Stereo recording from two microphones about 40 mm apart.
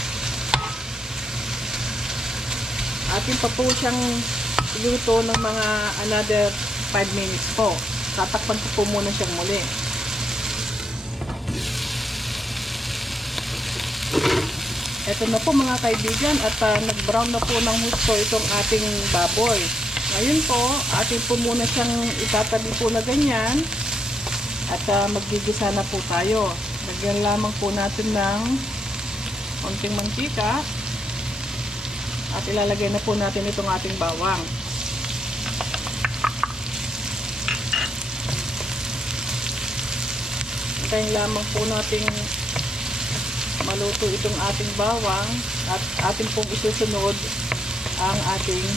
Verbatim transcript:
Atin pa po siyang iluto ng mga another five minutes po. Tatakpan ko po muna siyang muli. Ito na po mga kaibigan, at uh, nag-brown na po ng gusto itong ating baboy. Ngayon po, atin po muna siyang itatabi po na ganyan. At uh, magigisa na po tayo. Lagyan lamang po natin ng konting mantika. At ilalagay na po natin itong ating bawang. Hintayin lamang po natin maluto itong ating bawang. At atin pong isusunod ang ating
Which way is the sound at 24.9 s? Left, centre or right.
Centre.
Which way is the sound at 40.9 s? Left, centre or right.
Centre.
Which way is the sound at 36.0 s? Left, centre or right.
Centre.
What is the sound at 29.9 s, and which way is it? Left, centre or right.
Speech, centre.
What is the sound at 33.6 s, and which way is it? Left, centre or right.
Speech, centre.